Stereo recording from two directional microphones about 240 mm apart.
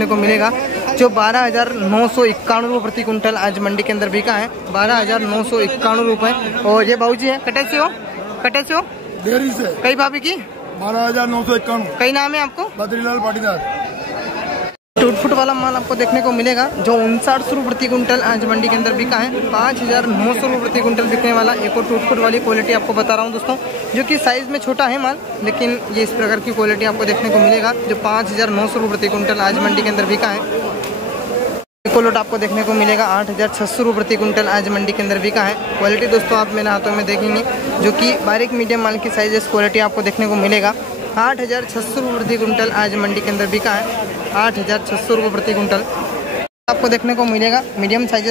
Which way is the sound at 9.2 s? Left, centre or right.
Right.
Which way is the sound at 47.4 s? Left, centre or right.
Left.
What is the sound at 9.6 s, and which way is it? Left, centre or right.
Speech, centre.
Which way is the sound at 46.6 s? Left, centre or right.
Centre.